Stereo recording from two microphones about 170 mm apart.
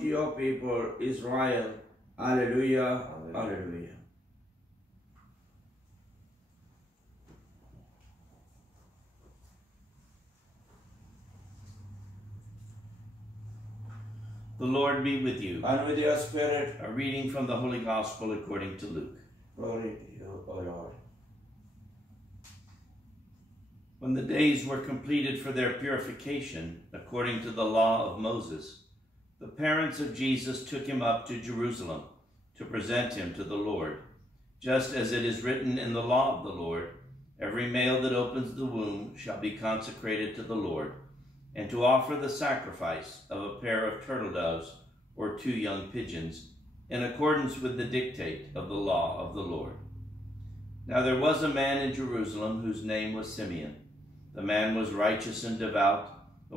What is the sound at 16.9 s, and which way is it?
Speech, 5° right (ahead or behind).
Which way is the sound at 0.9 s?
10° right (ahead or behind).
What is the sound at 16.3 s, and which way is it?
Speech, 25° right (ahead or behind).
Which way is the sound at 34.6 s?
Centre (ahead or behind).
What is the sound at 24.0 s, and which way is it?
Speech, centre (ahead or behind).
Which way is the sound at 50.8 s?
Centre (ahead or behind).